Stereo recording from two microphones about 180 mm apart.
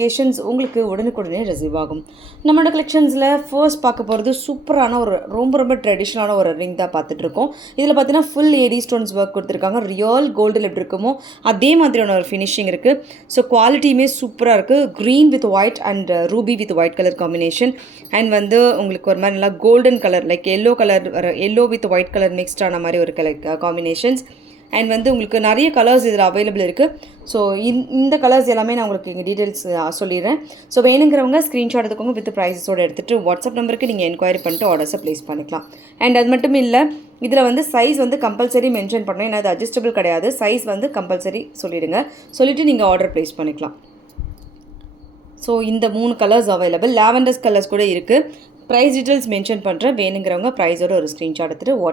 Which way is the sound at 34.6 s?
35° right (ahead or behind).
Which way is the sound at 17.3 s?
40° right (ahead or behind).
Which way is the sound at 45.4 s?
30° right (ahead or behind).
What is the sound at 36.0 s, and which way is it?
A woman's voice, 5° right (ahead or behind).